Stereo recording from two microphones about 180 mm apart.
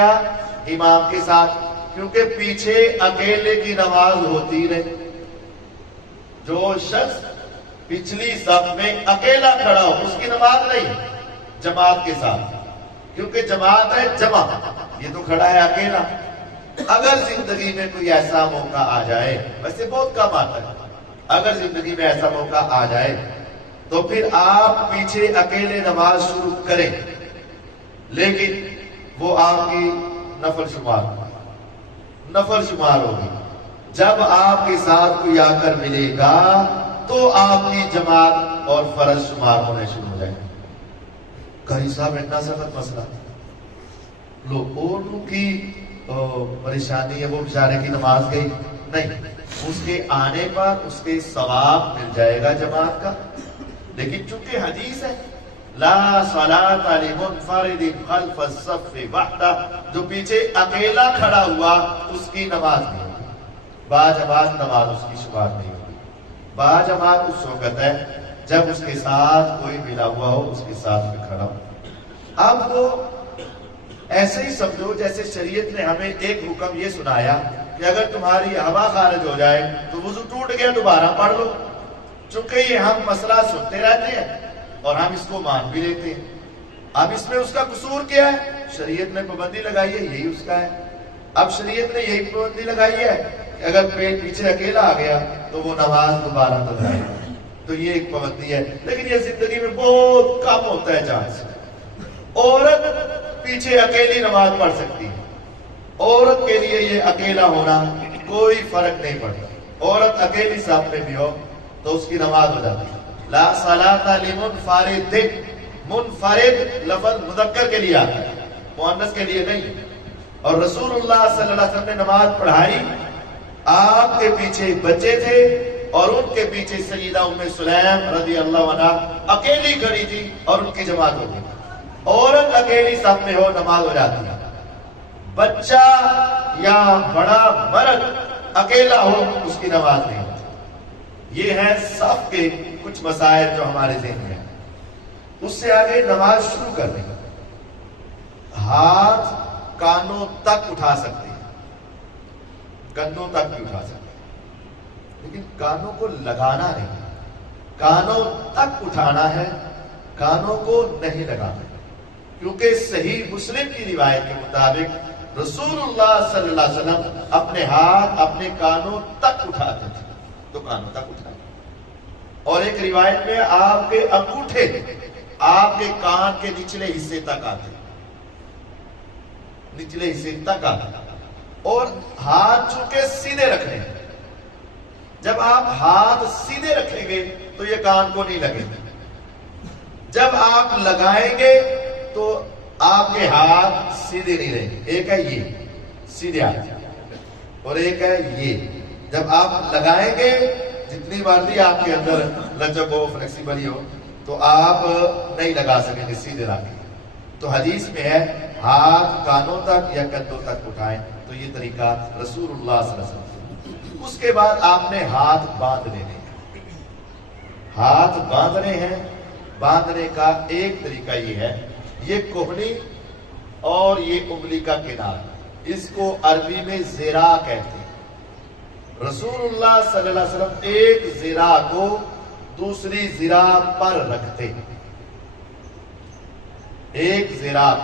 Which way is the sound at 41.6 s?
50° left (ahead or behind).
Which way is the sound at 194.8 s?
50° left (ahead or behind).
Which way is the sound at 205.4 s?
55° left (ahead or behind).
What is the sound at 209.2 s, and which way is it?
A man's voice, 50° left (ahead or behind).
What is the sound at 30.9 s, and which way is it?
Music, 50° left (ahead or behind).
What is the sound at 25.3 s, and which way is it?
Music, 50° left (ahead or behind).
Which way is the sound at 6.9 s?
50° left (ahead or behind).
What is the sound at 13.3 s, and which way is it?
A man's voice, 50° left (ahead or behind).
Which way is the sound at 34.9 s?
50° left (ahead or behind).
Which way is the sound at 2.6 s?
50° left (ahead or behind).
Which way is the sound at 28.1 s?
50° left (ahead or behind).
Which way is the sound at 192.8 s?
50° left (ahead or behind).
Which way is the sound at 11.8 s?
55° left (ahead or behind).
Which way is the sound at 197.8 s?
55° left (ahead or behind).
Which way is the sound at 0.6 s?
50° left (ahead or behind).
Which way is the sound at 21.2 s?
50° left (ahead or behind).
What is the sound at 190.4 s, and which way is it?
A man's voice, 50° left (ahead or behind).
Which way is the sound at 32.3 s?
50° left (ahead or behind).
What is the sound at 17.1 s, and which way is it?
A man's voice, 55° left (ahead or behind).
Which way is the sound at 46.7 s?
50° left (ahead or behind).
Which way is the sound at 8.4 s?
50° left (ahead or behind).